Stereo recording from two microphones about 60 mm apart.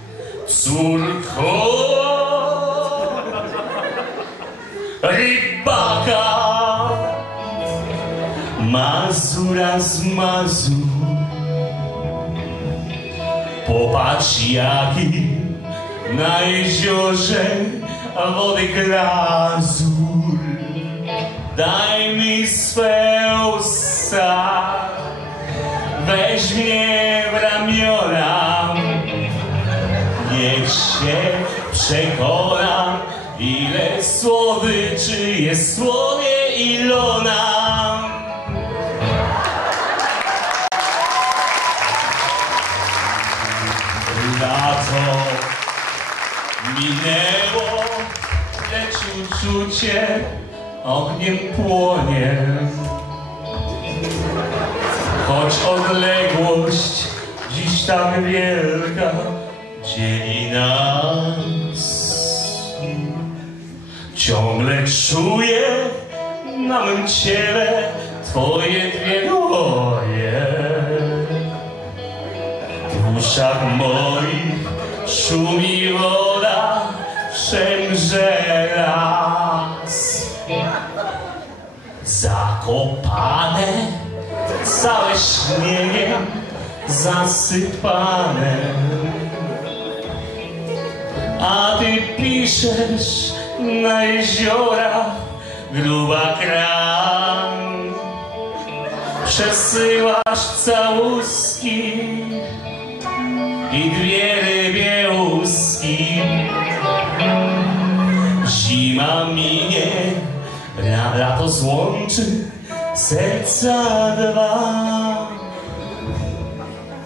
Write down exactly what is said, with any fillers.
Córko, rybaka, Mazura z Mazur. Popatrz, jaki na jeziorze wody glazur. Daj mi swe usta, weź mnie w ramiona. Niech się przekonam, ile słodyczy jest w słowie Ilona. Lato minęło, lecz uczucie ogniem płonie. Choć odległość dziś tak wielka dzieli nas, ciągle czuję na mym ciele twoje dwie dłonie. W uszach moich szumi woda, szemrze raz. Zakopane, całe śniegiem zasypane. A ty piszesz na jeziorach gruba kran. Przesyłasz całuski i dwie rybie łuski. Zima minie, lato złączy serca dwa.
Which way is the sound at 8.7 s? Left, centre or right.
Left.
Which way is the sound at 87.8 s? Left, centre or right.
Centre.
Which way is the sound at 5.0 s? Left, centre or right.
Left.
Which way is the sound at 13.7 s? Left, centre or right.
Centre.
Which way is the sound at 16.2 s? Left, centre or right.
Left.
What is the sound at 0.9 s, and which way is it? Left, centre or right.
Mantra, centre.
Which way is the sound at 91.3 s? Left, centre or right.
Left.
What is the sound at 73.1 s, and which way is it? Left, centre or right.
Music, left.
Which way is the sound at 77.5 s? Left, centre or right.
Centre.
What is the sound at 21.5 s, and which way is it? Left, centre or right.
Male singing, left.